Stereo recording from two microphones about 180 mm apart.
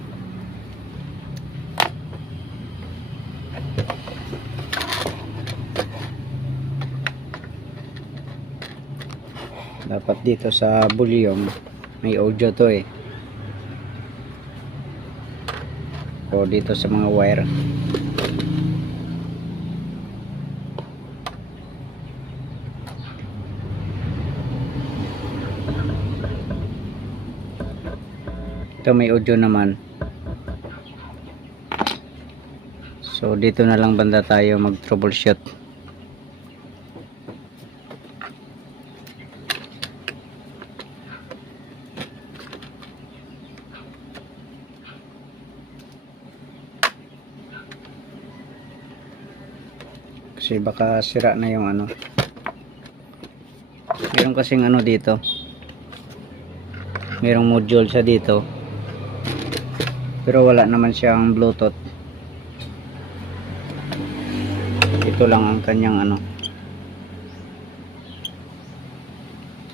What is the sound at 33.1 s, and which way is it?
Speech, 65° right (ahead or behind).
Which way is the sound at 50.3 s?
65° right (ahead or behind).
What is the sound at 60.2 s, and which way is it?
Speech, 70° right (ahead or behind).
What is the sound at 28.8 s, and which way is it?
Speech, 65° right (ahead or behind).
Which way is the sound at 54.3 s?
55° right (ahead or behind).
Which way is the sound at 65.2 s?
50° right (ahead or behind).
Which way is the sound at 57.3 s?
45° right (ahead or behind).